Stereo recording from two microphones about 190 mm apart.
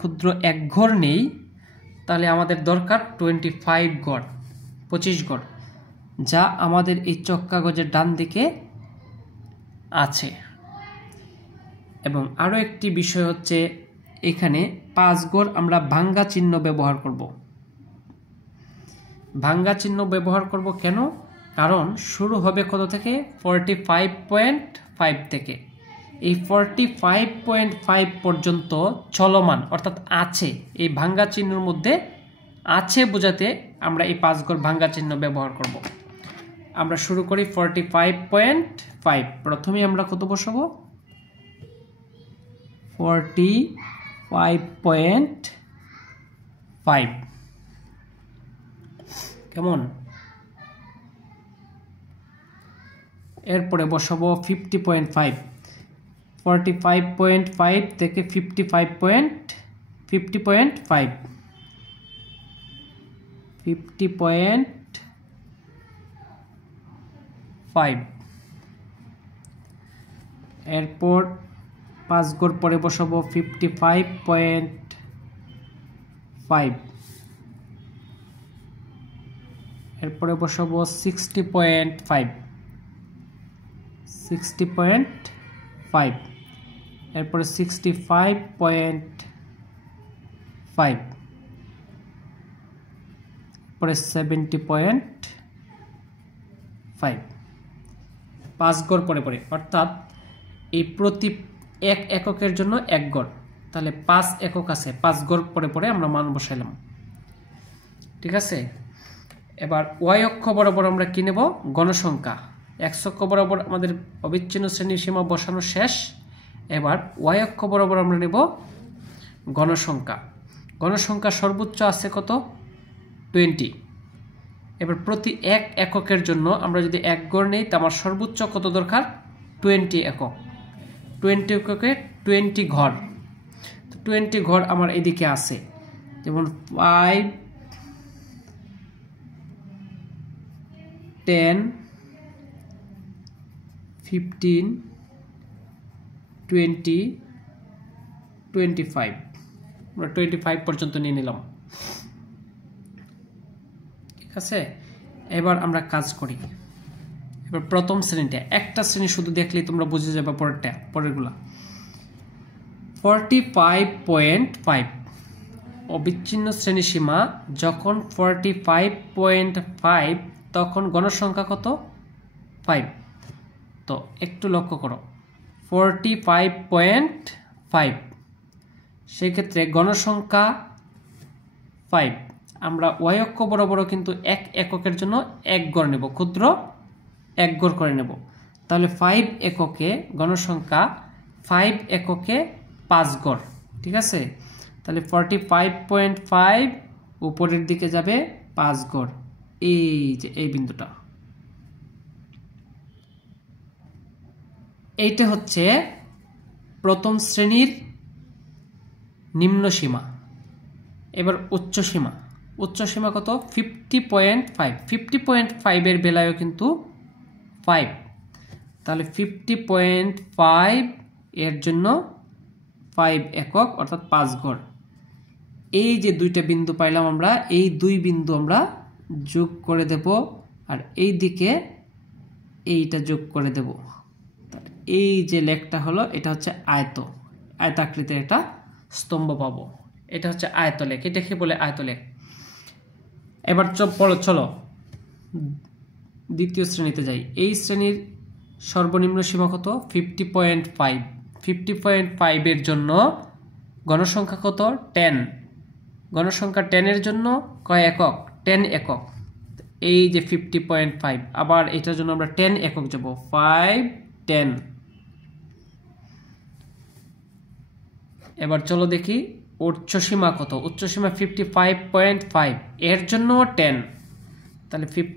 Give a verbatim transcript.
ক্ষুদ্র এক ঘর নেই, তাহলে আমাদের দরকার টোয়েন্টি ফাইভ ঘর, পঁচিশ ঘর, যা আমাদের এই চক কাগজের ডান দিকে আছে। এবং আরও একটি বিষয় হচ্ছে এখানে পাঁচ ঘর আমরা ভাঙ্গা চিহ্ন ব্যবহার করব। ভাঙ্গা চিহ্ন ব্যবহার করব কেন? কারণ শুরু হবে কত থেকে? ফর্টি ফাইভ পয়েন্ট ফাইভ থেকে। এই ফর্টি ফাইভ পয়েন্ট ফাইভ পর্যন্ত চলমান অর্থাৎ আছে, এই ভাঙ্গা চিহ্নের মধ্যে আছে বোঝাতে আমরা এই পাঁচ ঘর ভাঙ্গা চিহ্ন ব্যবহার করব। আমরা শুরু করি ফর্টি ফাইভ পয়েন্ট ফাইভ। প্রথমে আমরা কত বসাবো? Forty five point five. কেমন? এরপরে বসাবো fifty point five. Forty five point five থেকে fifty five point fifty point five fifty point five. এরপর পাঁচ ঘর পরে বসাবো ফিফটি ফাইভ পয়েন্ট ফাইভ। এরপরে বসাবো sixty point five sixty point five. এরপরে সিক্সটি ফাইভ পয়েন্ট ফাইভ। পরে সেভেন্টি পয়েন্ট ফাইভ। পাঁচ গড় পরে পরে, অর্থাৎ এই প্রতি এক এককের জন্য এক গড়, তাহলে পাঁচ একক আছে, পাঁচ গড় পরে পরে আমরা মান বসাইলাম। ঠিক আছে, এবার ওয়াই অক্ষ বরাবর আমরা কি নেব? গণসংখ্যা। এক্স অক্ষ বরাবর আমাদের অবিচ্ছিন্ন শ্রেণীর সীমা বসানো শেষ। এবার ওয়াই অক্ষ বরাবর আমরা নেব গণসংখ্যা। গণসংখ্যা সর্বোচ্চ আছে কত? টোয়েন্টি। এবার প্রতি এক এককের জন্য আমরা যদি এক গড় নেই, তা আমার সর্বোচ্চ কত দরকার? টোয়েন্টি একক। টোয়েন্টি এককে টোয়েন্টি ঘর। তো টোয়েন্টি ঘর আমার এদিকে আছে, যেমন five, ten, fifteen, twenty, twenty five. আমরা টোয়েন্টি ফাইভ পর্যন্ত নিয়ে নিলাম। ঠিক আছে, এবার আমরা কাজ করি। এবার প্রথম শ্রেণীটা, একটা শ্রেণী শুধু দেখলেই তোমরা বুঝে যাবে পরেরটা, পরেরগুলা। ফর্টি ফাইভ পয়েন্ট ফাইভ অবিচ্ছিন্ন শ্রেণী সীমা যখন ফর্টি ফাইভ পয়েন্ট ফাইভ, তখন গণসংখ্যা কত? ফাইভ। তো একটু লক্ষ্য করো, ফর্টি ফাইভ পয়েন্ট ফাইভ, সেক্ষেত্রে গণসংখ্যা ফাইভ। আমরা ওয়াই অক্ষ বরাবর কিন্তু এক এককের জন্য এক গড় নেব, ক্ষুদ্র এক গড় করে নেব। তাহলে ফাইভ এককে গণসংখ্যা, ফাইভ এককে পাঁচ গড়। ঠিক আছে, তাহলে ফর্টি ফাইভ পয়েন্ট ফাইভ উপরের দিকে যাবে পাঁচ গড়, এই যে এই বিন্দুটা। এইটা হচ্ছে প্রথম শ্রেণীর নিম্ন সীমা। এবার উচ্চ সীমা। উচ্চ সীমা কত? Fifty point five. Fifty point ফাইভের বেলায়ও কিন্তু ফাইভ। তাহলে ফিফটি পয়েন্ট ফাইভ এর জন্য ফাইভ একক, অর্থাৎ পাঁচ ঘর। এই যে দুইটা বিন্দু পাইলাম আমরা, এই দুই বিন্দু আমরা যোগ করে দেব, আর এই দিকে এইটা যোগ করে দেব। এই যে লেখটা হলো, এটা হচ্ছে আয়ত, আয়তাকৃতির একটা স্তম্ভ পাবো। এটা হচ্ছে আয়তলেখ, এটাকে বলে আয়তলেখ। এবার চলো চলো দ্বিতীয় শ্রেণীতে যাই। এই শ্রেণীর সর্বনিম্ন সীমা কত? Fifty point five. Fifty point ফাইভের জন্য গণসংখ্যা কত? টেন। গণসংখ্যা টেনের জন্য কয় একক? টেন একক। এই যে ফিফটি পয়েন্ট ফাইভ, আবার এটার জন্য আমরা টেন একক যাব, ফাইভ, টেন। এবার চলো দেখি উচ্চ সীমা কত। উচ্চ সীমা ফিফটি ফাইভ পয়েন্ট ফাইভ, এর জন্য টেন। তাহলে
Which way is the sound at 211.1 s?
35° left (ahead or behind).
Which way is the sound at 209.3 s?
30° left (ahead or behind).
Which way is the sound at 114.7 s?
30° left (ahead or behind).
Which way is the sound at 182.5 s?
35° left (ahead or behind).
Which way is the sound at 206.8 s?
35° left (ahead or behind).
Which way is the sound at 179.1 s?
35° left (ahead or behind).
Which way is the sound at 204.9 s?
40° left (ahead or behind).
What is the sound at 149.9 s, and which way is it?
A woman's voice, 30° left (ahead or behind).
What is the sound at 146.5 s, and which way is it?
Speech, 45° left (ahead or behind).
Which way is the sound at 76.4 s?
35° left (ahead or behind).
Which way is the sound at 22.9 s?
35° left (ahead or behind).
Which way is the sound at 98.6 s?
35° left (ahead or behind).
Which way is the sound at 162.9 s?
40° left (ahead or behind).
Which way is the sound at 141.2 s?
45° left (ahead or behind).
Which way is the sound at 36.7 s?
30° left (ahead or behind).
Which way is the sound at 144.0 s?
45° left (ahead or behind).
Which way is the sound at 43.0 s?
40° left (ahead or behind).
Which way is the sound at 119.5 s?
25° left (ahead or behind).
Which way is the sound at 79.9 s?
35° left (ahead or behind).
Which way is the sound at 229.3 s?
40° left (ahead or behind).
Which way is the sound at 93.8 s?
35° left (ahead or behind).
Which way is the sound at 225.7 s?
35° left (ahead or behind).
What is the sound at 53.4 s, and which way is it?
Speech, 35° left (ahead or behind).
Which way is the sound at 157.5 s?
25° left (ahead or behind).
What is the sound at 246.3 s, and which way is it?
Speech, 35° left (ahead or behind).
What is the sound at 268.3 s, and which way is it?
Speech, 25° left (ahead or behind).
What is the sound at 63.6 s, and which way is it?
Speech, 35° left (ahead or behind).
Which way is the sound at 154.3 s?
35° left (ahead or behind).